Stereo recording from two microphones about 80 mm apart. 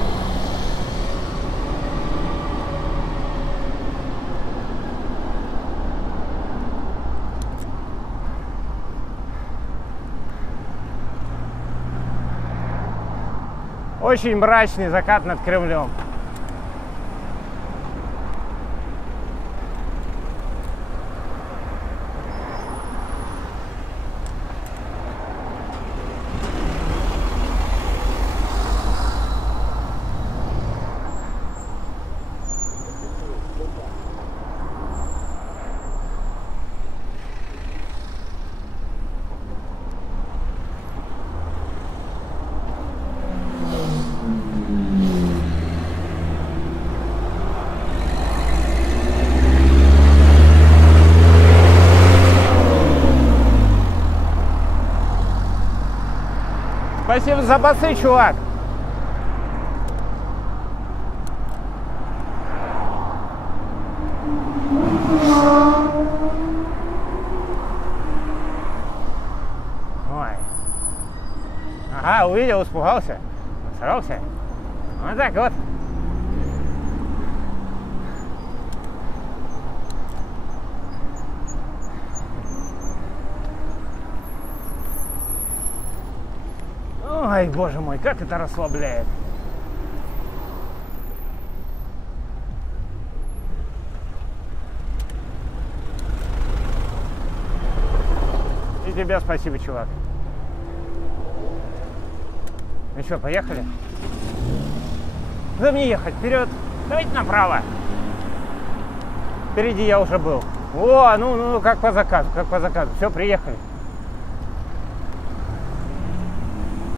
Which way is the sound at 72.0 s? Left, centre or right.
Left.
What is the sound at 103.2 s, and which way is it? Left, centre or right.
Speech, centre.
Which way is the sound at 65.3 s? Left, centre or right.
Right.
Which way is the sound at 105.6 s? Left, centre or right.
Centre.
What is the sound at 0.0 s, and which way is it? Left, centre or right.
Vehicle, left.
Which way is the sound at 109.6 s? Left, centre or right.
Centre.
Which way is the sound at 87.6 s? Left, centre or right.
Centre.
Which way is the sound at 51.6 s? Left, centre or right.
Right.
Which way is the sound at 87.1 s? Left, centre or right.
Centre.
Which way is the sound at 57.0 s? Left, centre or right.
Centre.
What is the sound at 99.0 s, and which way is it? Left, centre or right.
Speech, centre.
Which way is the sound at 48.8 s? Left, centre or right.
Centre.